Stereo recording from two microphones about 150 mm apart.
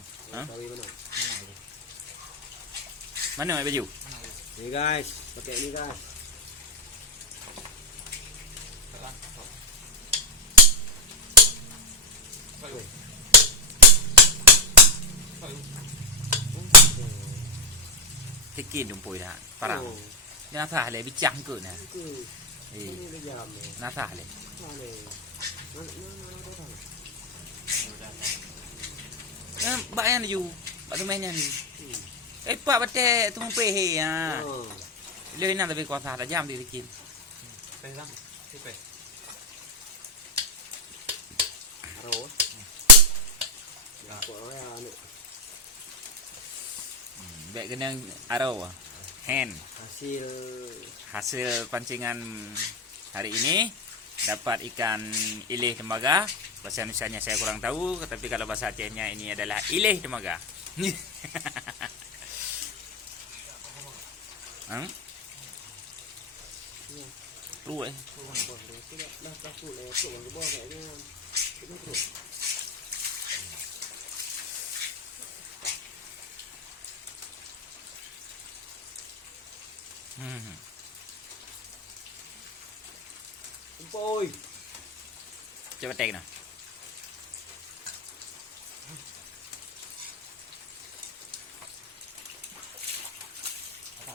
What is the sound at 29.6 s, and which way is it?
Speech, centre (ahead or behind).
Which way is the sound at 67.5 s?
30° right (ahead or behind).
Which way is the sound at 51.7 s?
15° right (ahead or behind).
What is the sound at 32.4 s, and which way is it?
A man's voice, 25° right (ahead or behind).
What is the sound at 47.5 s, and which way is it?
Speech, 30° right (ahead or behind).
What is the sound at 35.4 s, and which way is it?
A man's voice, 25° right (ahead or behind).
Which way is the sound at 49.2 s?
10° right (ahead or behind).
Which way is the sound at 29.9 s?
20° right (ahead or behind).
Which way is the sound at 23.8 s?
20° right (ahead or behind).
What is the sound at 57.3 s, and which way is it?
Speech, centre (ahead or behind).